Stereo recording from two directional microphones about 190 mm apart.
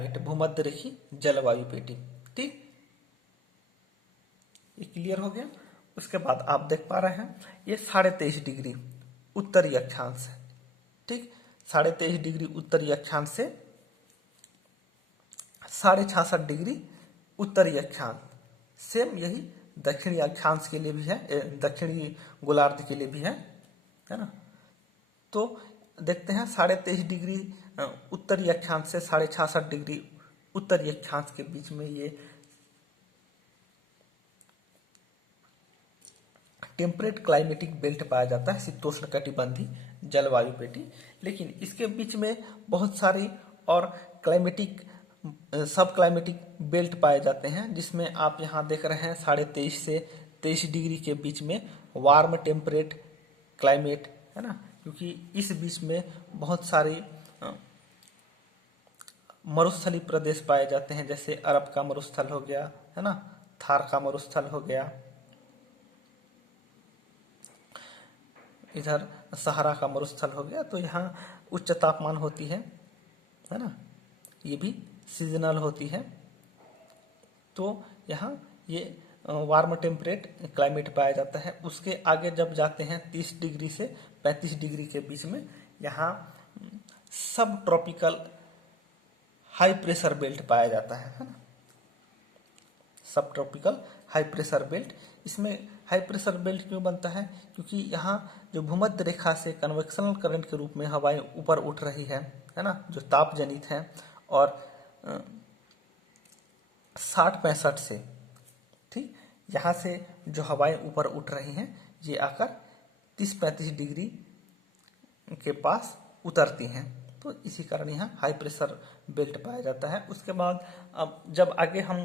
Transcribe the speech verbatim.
भूमध्य रेखी जलवायु पेटी। ठीक, ये क्लियर हो गया। उसके बाद आप देख पा रहे हैं ये साढ़े तेईस डिग्री उत्तरी अक्षांश है। ठीक, साढ़े तेईस डिग्री उत्तरी अक्षांश से साढ़े छियासठ डिग्री उत्तरी अक्षांश, सेम यही दक्षिणी अक्षांश के लिए भी है, दक्षिणी गोलार्ध के लिए भी है, है ना। तो देखते हैं साढ़े तेईस डिग्री उत्तरी अक्षांश से साढ़े छियासठ डिग्री उत्तरी अक्षांश के बीच में ये टेम्परेट क्लाइमेटिक बेल्ट पाया जाता है, शीतोष्ण कटिबंधी जलवायु पेटी। लेकिन इसके बीच में बहुत सारी और क्लाइमेटिक सब क्लाइमेटिक बेल्ट पाए जाते हैं, जिसमें आप यहाँ देख रहे हैं साढ़े तेईस से तेईस डिग्री के बीच में वार्म टेम्परेट क्लाइमेट, है ना, क्योंकि इस बीच में बहुत सारी मरुस्थलीय प्रदेश पाए जाते हैं, जैसे अरब का मरुस्थल हो गया, है ना, थार का मरुस्थल हो गया, इधर सहारा का मरुस्थल हो गया। तो यहाँ उच्च तापमान होती है, है ना, ये भी सीजनल होती है। तो यहाँ ये वार्म टेम्परेट क्लाइमेट पाया जाता है। उसके आगे जब जाते हैं तीस डिग्री से पैंतीस डिग्री के बीच में, यहाँ सब ट्रॉपिकल हाई प्रेशर बेल्ट पाया जाता है, है ना, सब ट्रॉपिकल हाई प्रेशर बेल्ट। इसमें हाई प्रेशर बेल्ट क्यों बनता है? क्योंकि यहाँ जो भूमध्य रेखा से कन्वेक्शनल करंट के रूप में हवाएं ऊपर उठ रही है, है ना, जो ताप जनित है, और साठ पैंसठ से, ठीक, यहाँ से जो हवाएं ऊपर उठ रही हैं ये आकर तीस पैंतीस डिग्री के पास उतरती हैं। तो इसी कारण यहाँ हाई प्रेशर बेल्ट पाया जाता है। उसके बाद अब जब आगे हम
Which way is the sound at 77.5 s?
25° right (ahead or behind).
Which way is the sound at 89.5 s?
35° right (ahead or behind).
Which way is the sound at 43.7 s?
10° right (ahead or behind).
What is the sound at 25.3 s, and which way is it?
Speech, 20° right (ahead or behind).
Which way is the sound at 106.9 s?
20° right (ahead or behind).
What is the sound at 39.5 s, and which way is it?
A man's voice, 40° right (ahead or behind).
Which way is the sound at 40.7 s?
5° right (ahead or behind).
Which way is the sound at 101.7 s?
20° right (ahead or behind).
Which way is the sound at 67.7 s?
25° right (ahead or behind).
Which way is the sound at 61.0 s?
25° right (ahead or behind).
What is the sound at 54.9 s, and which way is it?
A man's voice, 10° right (ahead or behind).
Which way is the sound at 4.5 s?
40° right (ahead or behind).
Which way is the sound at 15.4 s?
15° right (ahead or behind).